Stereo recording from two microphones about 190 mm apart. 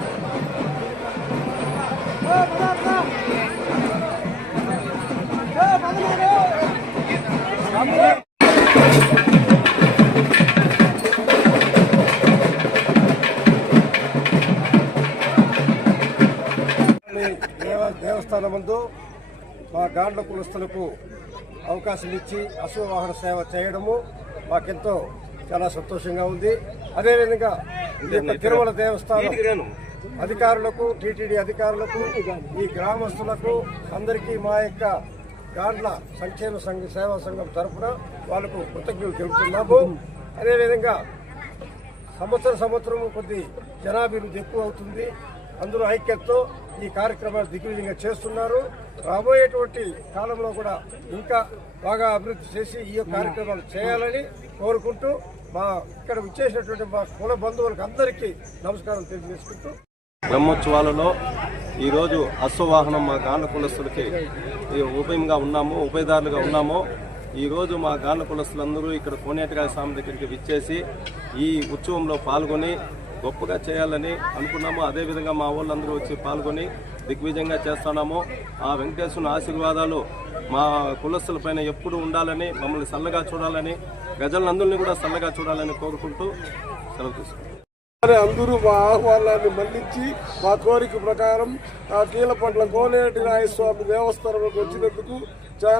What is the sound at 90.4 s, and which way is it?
Speech, 25° right (ahead or behind).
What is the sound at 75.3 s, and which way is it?
A man's voice, centre (ahead or behind).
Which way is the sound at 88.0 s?
25° right (ahead or behind).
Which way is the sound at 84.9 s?
5° right (ahead or behind).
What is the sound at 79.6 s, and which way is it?
Speech, 30° right (ahead or behind).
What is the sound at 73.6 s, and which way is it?
Speech, 30° right (ahead or behind).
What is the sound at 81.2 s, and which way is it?
Speech, 25° right (ahead or behind).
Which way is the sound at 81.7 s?
5° right (ahead or behind).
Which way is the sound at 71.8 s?
25° right (ahead or behind).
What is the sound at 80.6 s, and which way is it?
A man's voice, 5° right (ahead or behind).